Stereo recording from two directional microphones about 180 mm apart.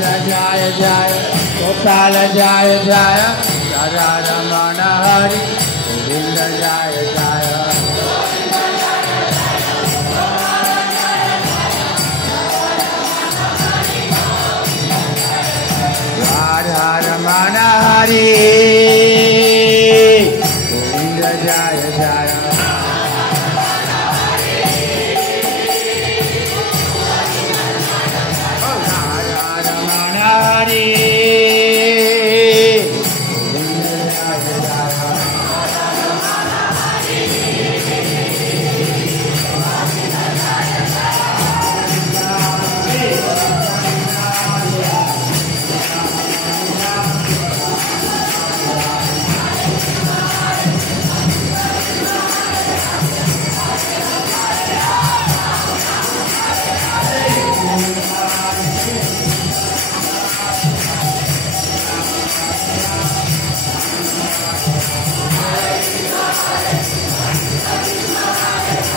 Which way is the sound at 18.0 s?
20° left (ahead or behind).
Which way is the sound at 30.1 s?
35° right (ahead or behind).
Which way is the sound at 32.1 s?
10° right (ahead or behind).